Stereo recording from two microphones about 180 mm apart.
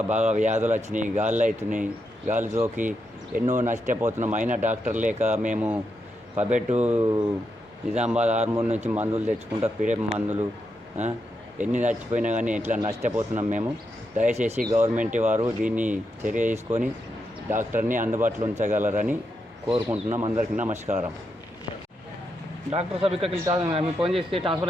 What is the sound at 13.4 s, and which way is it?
Speech, 45° right (ahead or behind).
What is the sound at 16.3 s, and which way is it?
Speech, 45° right (ahead or behind).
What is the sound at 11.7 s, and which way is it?
Speech, 40° right (ahead or behind).